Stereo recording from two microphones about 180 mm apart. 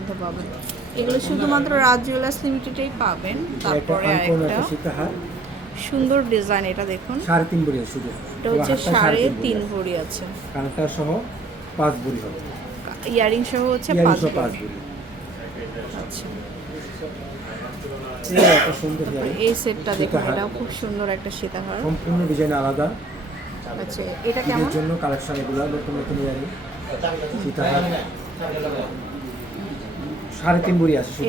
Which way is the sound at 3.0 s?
35° right (ahead or behind).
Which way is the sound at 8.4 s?
30° right (ahead or behind).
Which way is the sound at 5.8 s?
45° right (ahead or behind).